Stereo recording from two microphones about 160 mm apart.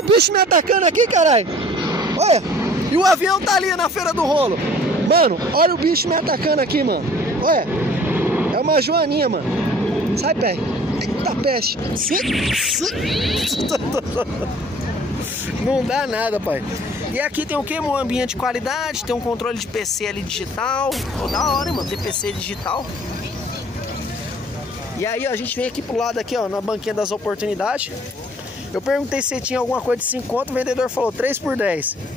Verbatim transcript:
Bicho me atacando aqui, caralho. Olha. E o avião tá ali na Feira do Rolo. Mano, olha o bicho me atacando aqui, mano. Olha. É uma joaninha, mano. Sai, pé. Eita peste. Não dá nada, pai. E aqui tem o que? Um ambiente de qualidade. Tem um controle de P C ali digital. Pô, da hora, hein, mano. Tem P C digital. E aí, ó, a gente vem aqui pro lado aqui, ó, na banquinha das oportunidades. Eu perguntei se tinha alguma coisa de cinco conto. O vendedor falou três por dez.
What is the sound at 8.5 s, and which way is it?
Speech, 75° right (ahead or behind).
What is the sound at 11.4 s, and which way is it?
Speech, 75° right (ahead or behind).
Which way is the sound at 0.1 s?
80° right.